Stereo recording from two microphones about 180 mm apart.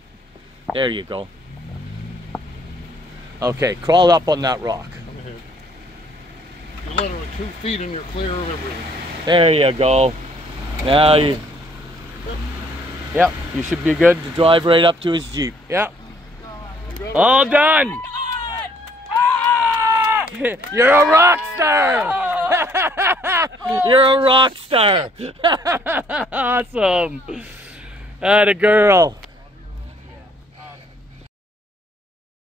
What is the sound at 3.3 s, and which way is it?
Speech, 15° right (ahead or behind).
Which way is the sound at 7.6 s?
35° left (ahead or behind).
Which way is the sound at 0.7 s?
25° right (ahead or behind).